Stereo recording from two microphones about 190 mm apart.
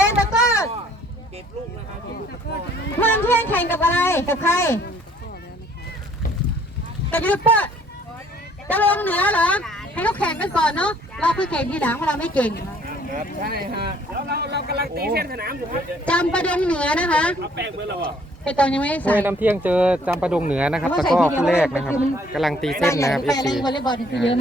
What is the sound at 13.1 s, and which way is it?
Speech, 50° right (ahead or behind).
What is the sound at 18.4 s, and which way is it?
A woman's voice, 5° left (ahead or behind).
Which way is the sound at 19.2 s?
10° right (ahead or behind).